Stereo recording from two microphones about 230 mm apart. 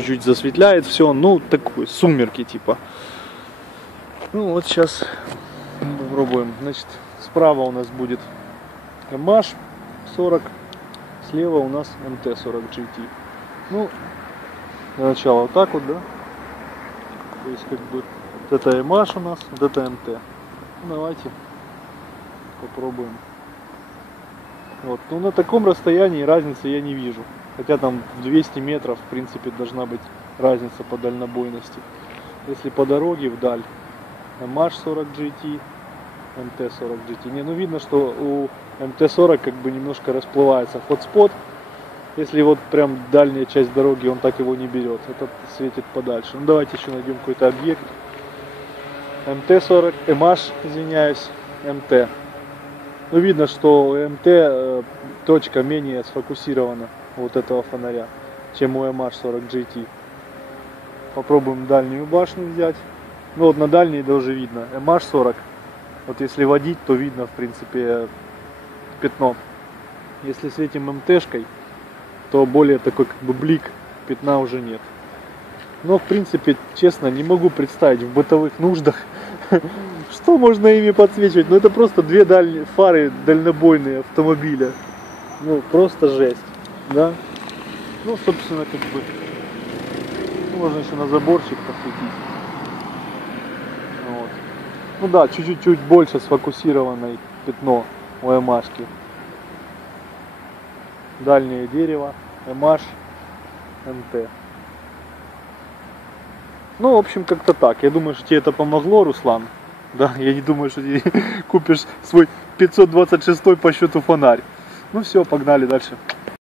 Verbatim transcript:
чуть засветляет все, ну такой сумерки типа. Ну вот сейчас попробуем. Значит, справа у нас будет МАШ сорок, слева у нас эм тэ сорок джи ти. Ну, для начала вот так вот, да. То есть как бы вот это МАШ у нас, вот это эм тэ. Ну, давайте попробуем. Вот, ну на таком расстоянии разницы я не вижу. Хотя там двести метров, в принципе, должна быть разница по дальнобойности. Если по дороге вдаль, МАШ сорок джи ти, эм тэ сорок джи ти. Не, ну видно, что у эм тэ сорок как бы немножко расплывается хотспот. Если вот прям дальняя часть дороги, он так его не берет. Этот светит подальше. Ну давайте еще найдем какой-то объект. эм тэ сорок, МАШ, извиняюсь, эм тэ. Ну видно, что у эм тэ э, точка менее сфокусирована вот этого фонаря, чем у МАШ сорок джи ти. Попробуем дальнюю башню взять. Ну вот на дальней да уже видно. МАШ сорок. Вот если водить, то видно в принципе пятно. Если светим эм тэ-шкой, то более такой как бы блик, пятна уже нет. Но в принципе, честно, не могу представить в бытовых нуждах, что можно ими подсвечивать. Ну это просто две дальние фары дальнобойные автомобиля. Ну просто жесть. Да? Ну собственно как бы можно еще на заборчик посветить. Вот. Ну да, чуть-чуть больше сфокусированное пятно у МАШки. Дальнее дерево, МАШ, эм тэ. Ну, в общем, как-то так. Я думаю, что тебе это помогло, Руслан. Да, я не думаю, что ты купишь свой пятьсот двадцать шестой по счету фонарь. Ну все, погнали дальше.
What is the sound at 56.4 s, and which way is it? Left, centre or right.
Speech, centre.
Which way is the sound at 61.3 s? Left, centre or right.
Centre.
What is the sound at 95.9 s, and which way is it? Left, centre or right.
Speech, centre.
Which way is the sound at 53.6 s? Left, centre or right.
Centre.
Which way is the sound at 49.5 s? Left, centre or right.
Centre.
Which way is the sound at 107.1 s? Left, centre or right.
Centre.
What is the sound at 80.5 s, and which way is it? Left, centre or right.
Speech, centre.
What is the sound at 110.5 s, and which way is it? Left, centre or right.
Speech, centre.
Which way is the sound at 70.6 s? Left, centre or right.
Right.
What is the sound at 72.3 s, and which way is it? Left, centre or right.
Speech, centre.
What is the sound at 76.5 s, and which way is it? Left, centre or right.
Speech, centre.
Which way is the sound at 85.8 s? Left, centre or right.
Centre.